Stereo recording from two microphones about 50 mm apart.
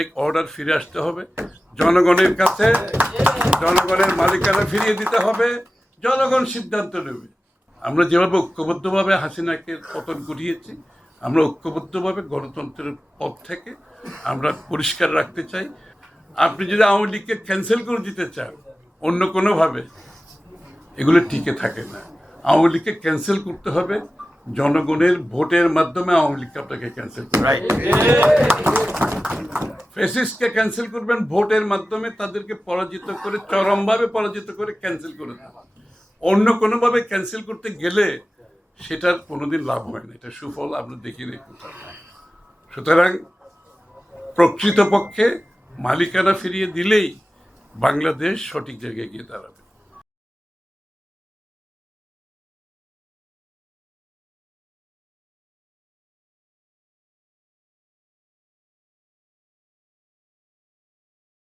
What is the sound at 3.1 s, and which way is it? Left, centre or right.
Speech, right.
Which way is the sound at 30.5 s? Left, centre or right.
Left.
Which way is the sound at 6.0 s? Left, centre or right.
Centre.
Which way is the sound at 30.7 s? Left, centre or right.
Centre.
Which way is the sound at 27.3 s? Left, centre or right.
Right.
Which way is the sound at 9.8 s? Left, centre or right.
Centre.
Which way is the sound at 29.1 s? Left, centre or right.
Centre.